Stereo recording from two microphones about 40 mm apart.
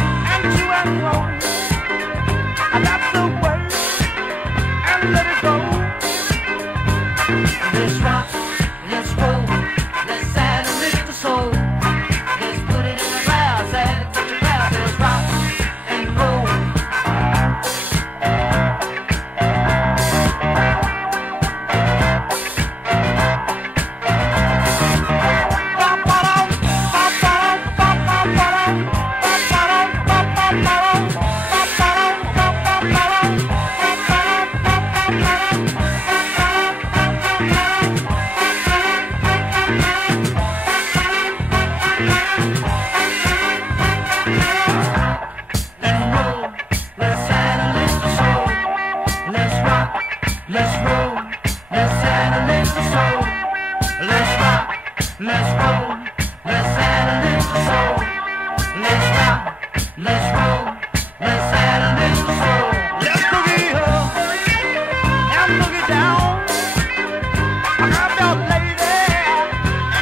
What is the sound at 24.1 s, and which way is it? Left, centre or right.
Music, right.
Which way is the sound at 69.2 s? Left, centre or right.
Right.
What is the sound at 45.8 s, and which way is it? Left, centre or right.
Music, right.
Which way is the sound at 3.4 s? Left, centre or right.
Right.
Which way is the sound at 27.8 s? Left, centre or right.
Right.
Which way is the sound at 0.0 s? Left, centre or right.
Right.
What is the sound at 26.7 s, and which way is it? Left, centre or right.
Music, right.